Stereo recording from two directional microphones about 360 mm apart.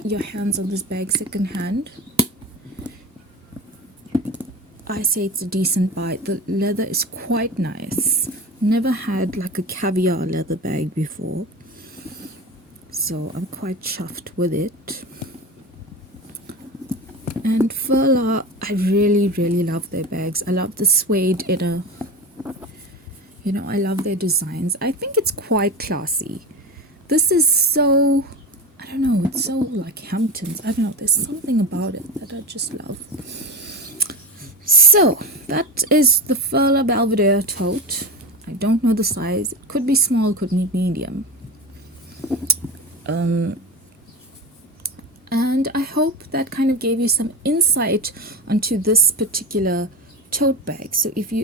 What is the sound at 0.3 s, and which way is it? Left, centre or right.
A woman's voice, right.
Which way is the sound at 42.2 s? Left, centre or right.
Centre.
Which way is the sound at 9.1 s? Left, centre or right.
Right.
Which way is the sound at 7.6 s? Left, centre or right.
Right.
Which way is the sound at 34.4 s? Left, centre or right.
Right.